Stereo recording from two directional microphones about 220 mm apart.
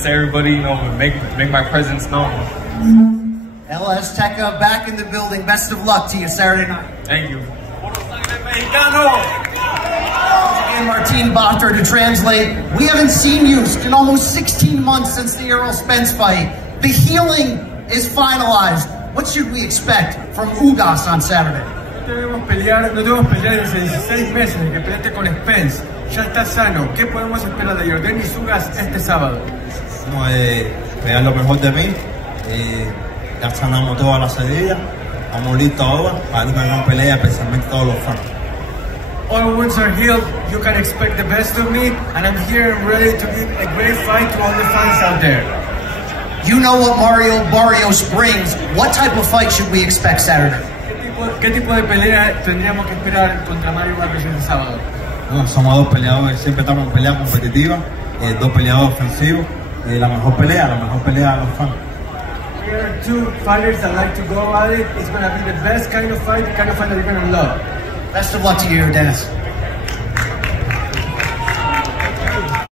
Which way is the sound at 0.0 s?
15° right (ahead or behind).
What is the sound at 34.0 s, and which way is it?
A man's voice, 15° right (ahead or behind).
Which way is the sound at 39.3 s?
15° right (ahead or behind).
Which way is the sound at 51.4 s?
15° right (ahead or behind).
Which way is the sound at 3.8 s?
15° right (ahead or behind).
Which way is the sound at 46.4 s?
15° right (ahead or behind).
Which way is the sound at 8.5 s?
10° right (ahead or behind).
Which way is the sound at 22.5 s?
15° right (ahead or behind).